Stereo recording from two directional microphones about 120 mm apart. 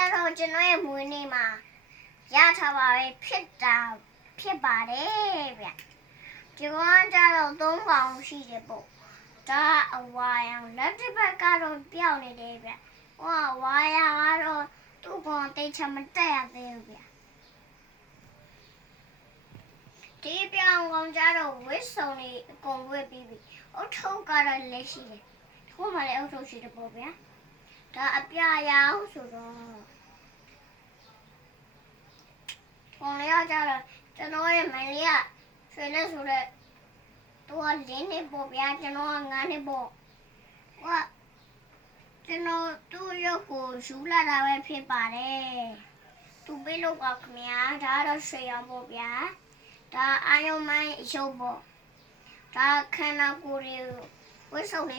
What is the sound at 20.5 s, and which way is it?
A child's voice, 30° left (ahead or behind).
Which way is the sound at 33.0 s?
25° left (ahead or behind).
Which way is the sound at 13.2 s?
25° left (ahead or behind).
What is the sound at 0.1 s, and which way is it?
A child's voice, 25° left (ahead or behind).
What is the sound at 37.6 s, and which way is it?
A woman's voice, 30° left (ahead or behind).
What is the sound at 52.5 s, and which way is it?
A woman's voice, 25° left (ahead or behind).